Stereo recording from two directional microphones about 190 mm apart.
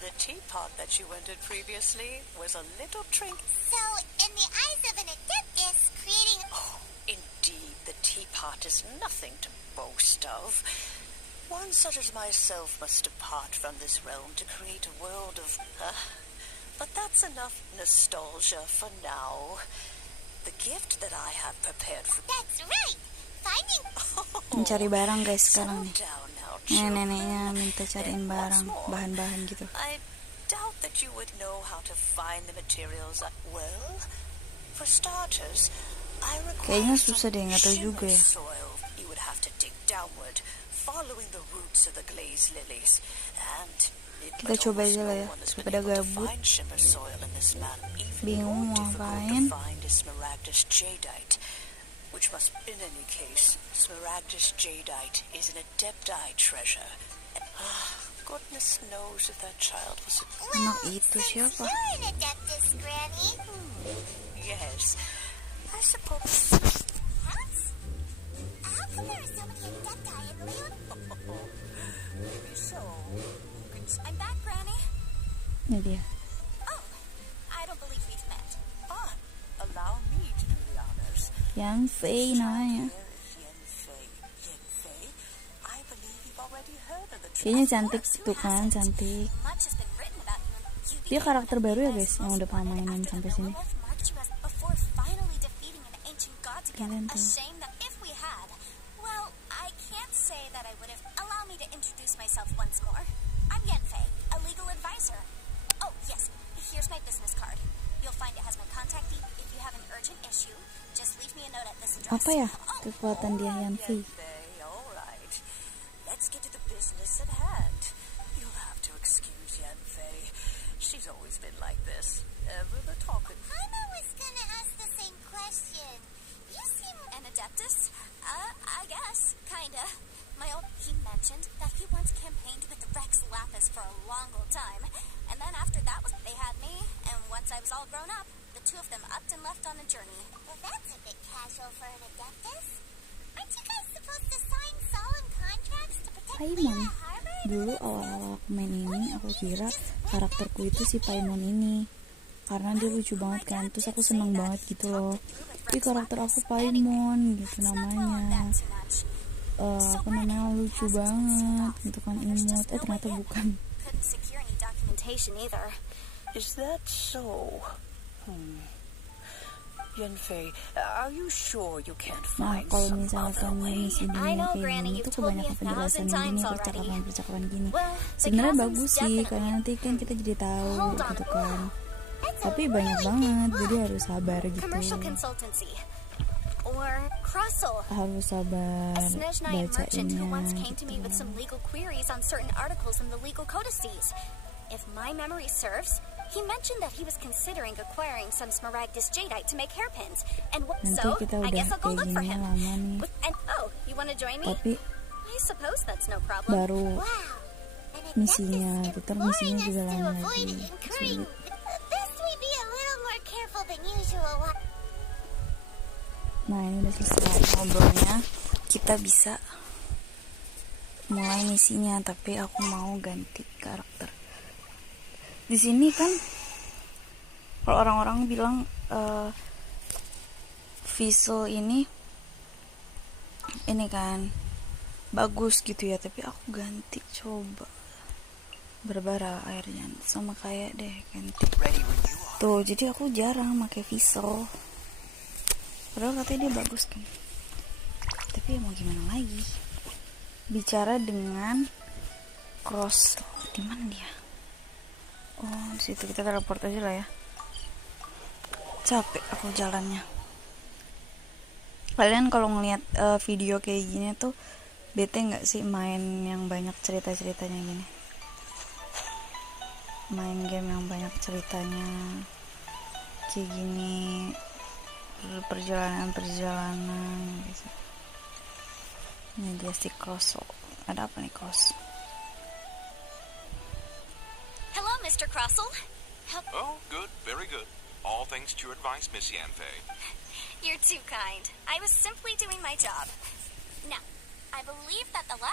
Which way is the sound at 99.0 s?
10° left (ahead or behind).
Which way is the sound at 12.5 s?
10° left (ahead or behind).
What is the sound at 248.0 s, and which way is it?
Drip, 10° left (ahead or behind).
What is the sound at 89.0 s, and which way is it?
Music, 10° left (ahead or behind).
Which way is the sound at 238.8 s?
5° left (ahead or behind).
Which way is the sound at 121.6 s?
10° left (ahead or behind).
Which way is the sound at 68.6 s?
10° left (ahead or behind).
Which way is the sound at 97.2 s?
10° left (ahead or behind).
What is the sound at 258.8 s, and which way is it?
A woman's voice, centre (ahead or behind).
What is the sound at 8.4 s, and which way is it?
Speech, 10° left (ahead or behind).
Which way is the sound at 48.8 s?
5° right (ahead or behind).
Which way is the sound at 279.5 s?
5° right (ahead or behind).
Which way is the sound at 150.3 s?
10° left (ahead or behind).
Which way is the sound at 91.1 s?
10° right (ahead or behind).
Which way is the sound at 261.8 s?
5° right (ahead or behind).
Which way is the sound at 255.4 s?
Centre (ahead or behind).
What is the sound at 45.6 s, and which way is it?
Speech, 5° right (ahead or behind).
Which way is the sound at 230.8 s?
5° left (ahead or behind).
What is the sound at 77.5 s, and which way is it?
Music, 10° left (ahead or behind).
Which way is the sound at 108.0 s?
10° left (ahead or behind).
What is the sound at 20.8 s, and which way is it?
Speech, 10° left (ahead or behind).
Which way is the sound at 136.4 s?
10° left (ahead or behind).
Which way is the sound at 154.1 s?
10° left (ahead or behind).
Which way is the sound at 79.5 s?
10° left (ahead or behind).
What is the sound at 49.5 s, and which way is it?
Speech, 10° left (ahead or behind).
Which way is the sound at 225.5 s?
Centre (ahead or behind).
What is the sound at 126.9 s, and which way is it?
Speech, 10° left (ahead or behind).